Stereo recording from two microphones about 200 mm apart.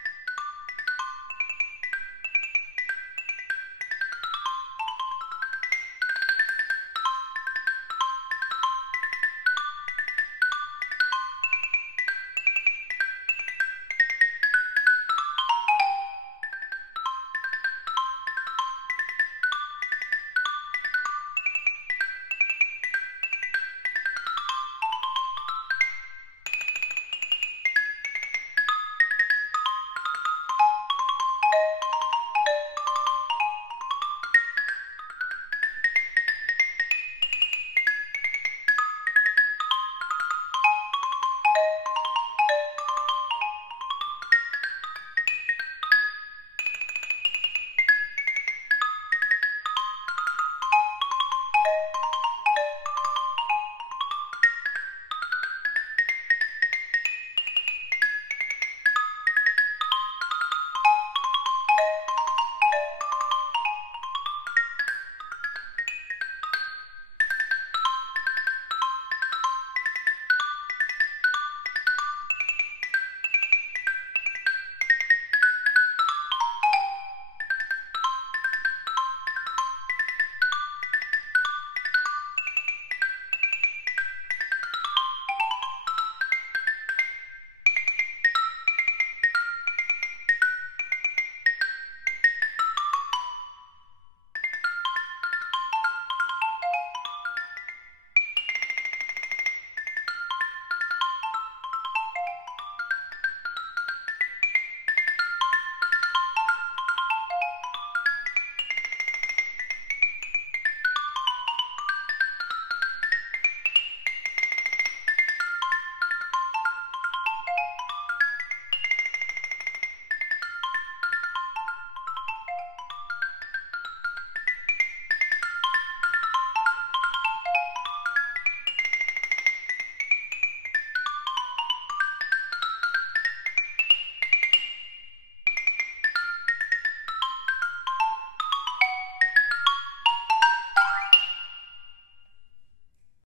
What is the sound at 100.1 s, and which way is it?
Marimba, 5° left (ahead or behind).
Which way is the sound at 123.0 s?
10° left (ahead or behind).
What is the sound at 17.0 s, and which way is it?
Music, 10° left (ahead or behind).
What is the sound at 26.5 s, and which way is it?
Music, 15° left (ahead or behind).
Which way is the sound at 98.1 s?
10° left (ahead or behind).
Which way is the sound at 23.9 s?
5° left (ahead or behind).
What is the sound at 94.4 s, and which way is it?
Marimba, 5° left (ahead or behind).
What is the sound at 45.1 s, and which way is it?
Marimba, 5° left (ahead or behind).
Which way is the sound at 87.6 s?
10° left (ahead or behind).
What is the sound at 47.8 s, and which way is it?
Music, 10° left (ahead or behind).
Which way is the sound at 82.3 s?
10° left (ahead or behind).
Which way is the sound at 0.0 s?
5° left (ahead or behind).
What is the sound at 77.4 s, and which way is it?
Marimba, 10° left (ahead or behind).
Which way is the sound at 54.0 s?
5° left (ahead or behind).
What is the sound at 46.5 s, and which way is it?
Music, 15° left (ahead or behind).